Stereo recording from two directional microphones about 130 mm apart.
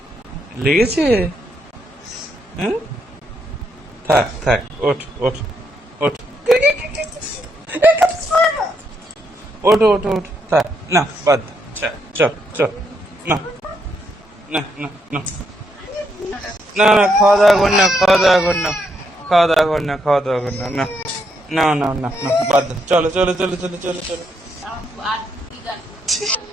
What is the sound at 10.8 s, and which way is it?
A man's voice, 25° right (ahead or behind).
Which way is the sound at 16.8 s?
5° right (ahead or behind).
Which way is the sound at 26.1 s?
Centre (ahead or behind).